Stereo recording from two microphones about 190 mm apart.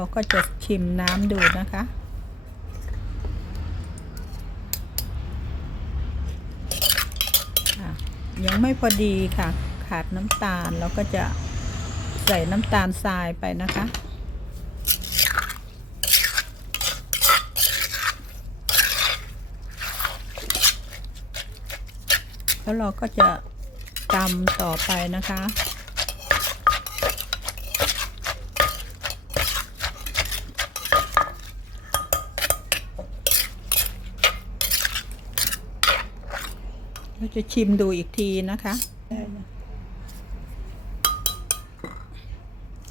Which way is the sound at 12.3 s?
Centre (ahead or behind).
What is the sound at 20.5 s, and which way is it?
Dishes, 15° left (ahead or behind).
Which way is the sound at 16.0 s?
20° left (ahead or behind).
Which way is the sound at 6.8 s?
20° left (ahead or behind).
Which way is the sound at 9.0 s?
5° right (ahead or behind).